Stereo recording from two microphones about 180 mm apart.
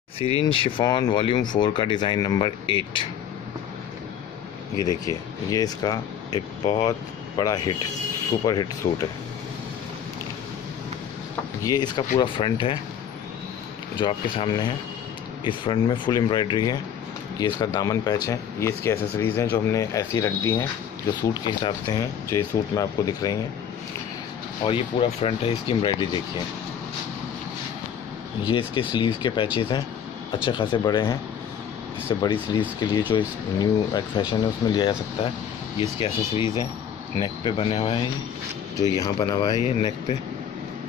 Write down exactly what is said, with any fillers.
Serine chiffon volume four का design number eight. ये देखिए, ये इसका एक बहुत बड़ा हिट, सुपर हिट सूट है। ये इसका पूरा फ्रंट है जो आपके सामने है। इस फ्रंट में फुल एम्ब्रॉयडरी है। ये इसका दामन पैच है। ये इसकी एसेसरीज़ हैं जो हमने ऐसी रख दी हैं जो सूट के हिसाब से हैं, जो ये सूट में आपको दिख रही हैं। और ये पूरा फ्रंट है। इसकी एम्ब्रॉयडरी देखिए। ये इसके स्लीव्स के पैचेस हैं, अच्छे खासे बड़े हैं। इससे बड़ी स्लीव्स के लिए जो इस न्यू एट फैशन है उसमें लिया जा सकता है। ये इसके एसेसरीज़ हैं। नेक पे बने हुआ है, जो यहाँ बना हुआ है ये नेक पे,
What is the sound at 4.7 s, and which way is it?
Speech, 20° left (ahead or behind).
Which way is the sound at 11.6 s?
25° left (ahead or behind).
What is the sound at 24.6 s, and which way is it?
Speech, 30° left (ahead or behind).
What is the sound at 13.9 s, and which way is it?
Speech, 25° left (ahead or behind).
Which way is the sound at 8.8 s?
45° left (ahead or behind).